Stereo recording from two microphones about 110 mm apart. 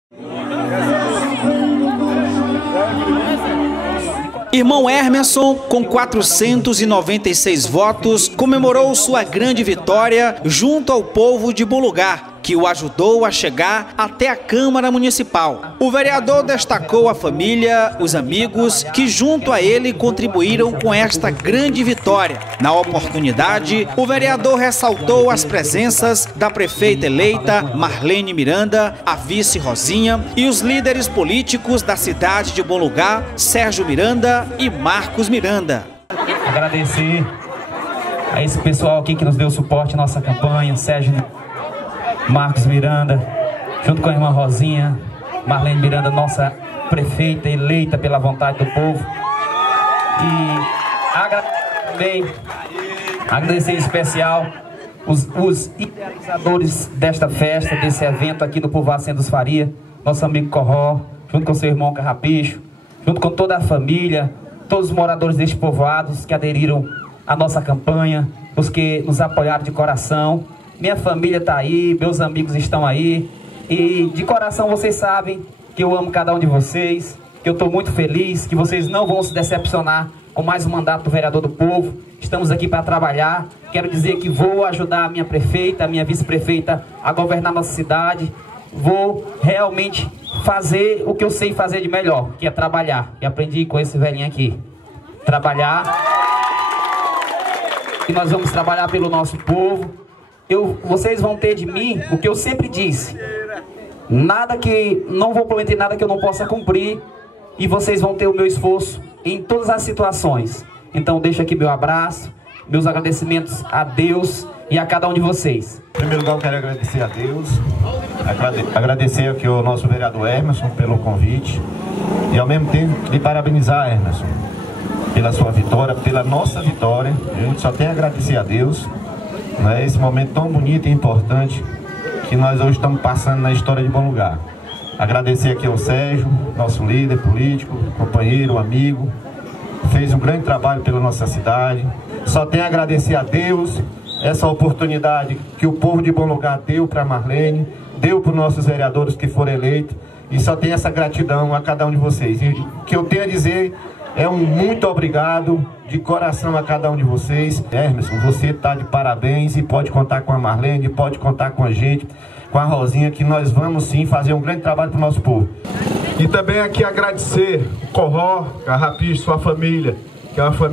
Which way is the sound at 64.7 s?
20° left (ahead or behind).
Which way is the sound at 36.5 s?
20° left (ahead or behind).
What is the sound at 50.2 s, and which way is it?
A man's voice, 20° left (ahead or behind).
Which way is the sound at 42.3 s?
20° left (ahead or behind).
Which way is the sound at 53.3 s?
20° left (ahead or behind).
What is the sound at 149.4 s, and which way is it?
Music, 20° left (ahead or behind).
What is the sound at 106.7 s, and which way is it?
A man's voice, 20° left (ahead or behind).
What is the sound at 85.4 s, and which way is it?
A man's voice, 20° left (ahead or behind).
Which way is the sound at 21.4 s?
Centre (ahead or behind).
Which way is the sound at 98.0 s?
25° left (ahead or behind).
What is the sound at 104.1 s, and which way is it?
A man's voice, 25° left (ahead or behind).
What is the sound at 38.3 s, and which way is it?
A man's voice, 20° left (ahead or behind).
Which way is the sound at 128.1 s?
20° left (ahead or behind).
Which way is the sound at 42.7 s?
20° left (ahead or behind).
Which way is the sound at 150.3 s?
20° left (ahead or behind).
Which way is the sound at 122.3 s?
15° left (ahead or behind).